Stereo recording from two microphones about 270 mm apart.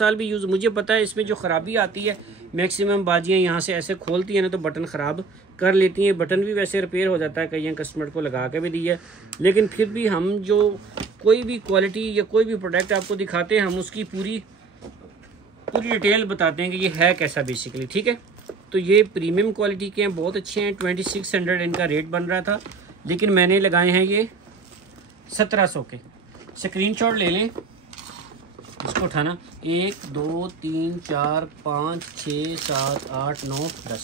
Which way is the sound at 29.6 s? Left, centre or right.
Centre.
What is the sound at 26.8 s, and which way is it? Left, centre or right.
Speech, centre.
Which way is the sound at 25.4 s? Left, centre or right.
Centre.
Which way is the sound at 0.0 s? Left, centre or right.
Centre.